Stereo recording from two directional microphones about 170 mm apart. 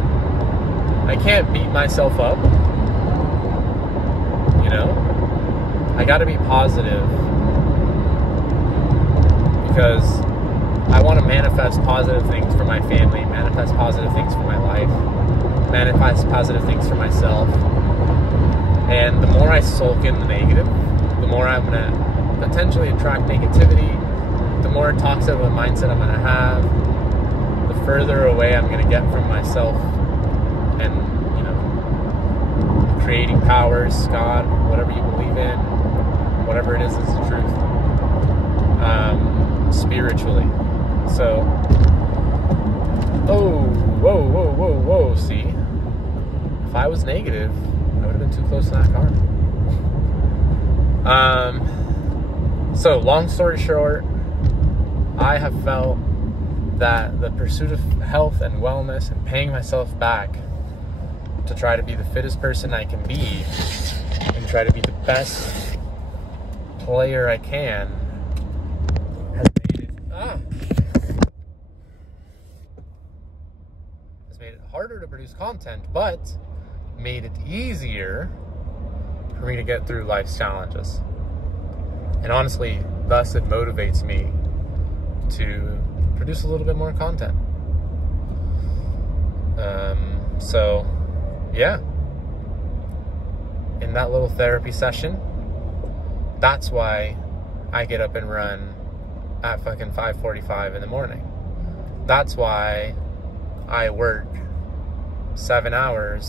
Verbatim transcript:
I can't beat myself up, you know? I gotta be positive because I want to manifest positive things for my family, manifest positive things for my life, manifest positive things for myself. And the more I sulk in the negative, the more I'm going to potentially attract negativity, the more toxic of a mindset I'm going to have, the further away I'm going to get from myself and, you know, creating powers, God, whatever you believe in, whatever it is is the truth, um, spiritually. So, oh, whoa, whoa, whoa, whoa, see, if I was negative, I would have been too close to that car. Um, so, long story short, I have felt that the pursuit of health and wellness and paying myself back to try to be the fittest person I can be and try to be the best player I can has made it, ah, has made it harder to produce content, but made it easier for me to get through life's challenges. And honestly, thus it motivates me to produce a little bit more content. Um, so, yeah. In that little therapy session, that's why I get up and run at fucking five forty-five in the morning. That's why I work seven hours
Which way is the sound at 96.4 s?
20° right (ahead or behind).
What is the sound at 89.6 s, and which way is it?
Speech, 20° right (ahead or behind).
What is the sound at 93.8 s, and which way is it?
Speech, 20° right (ahead or behind).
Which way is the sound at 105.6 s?
20° right (ahead or behind).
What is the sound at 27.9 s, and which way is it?
Speech, 5° left (ahead or behind).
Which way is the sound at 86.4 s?
20° right (ahead or behind).